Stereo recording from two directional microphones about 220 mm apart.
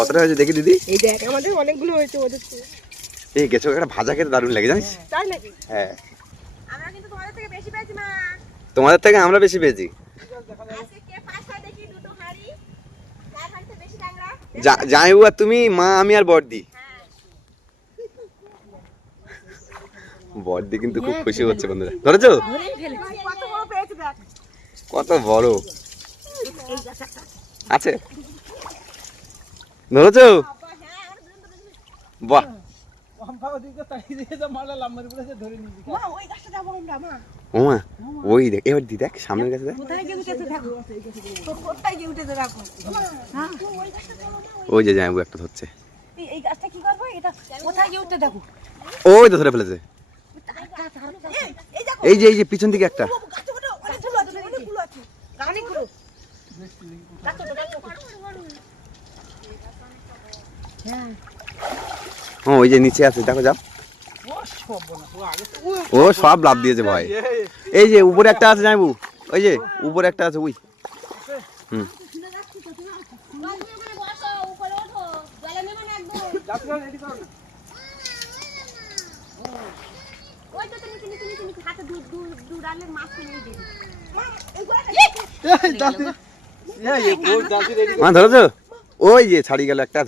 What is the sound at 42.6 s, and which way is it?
Speech, 45° right (ahead or behind).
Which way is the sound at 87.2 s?
35° left (ahead or behind).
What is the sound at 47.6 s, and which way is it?
Speech, 50° right (ahead or behind).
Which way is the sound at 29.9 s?
5° left (ahead or behind).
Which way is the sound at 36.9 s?
40° right (ahead or behind).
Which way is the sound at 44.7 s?
Centre (ahead or behind).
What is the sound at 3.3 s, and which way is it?
Speech, 5° left (ahead or behind).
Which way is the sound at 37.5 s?
Centre (ahead or behind).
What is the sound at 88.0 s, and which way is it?
Speech, 5° left (ahead or behind).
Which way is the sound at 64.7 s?
15° right (ahead or behind).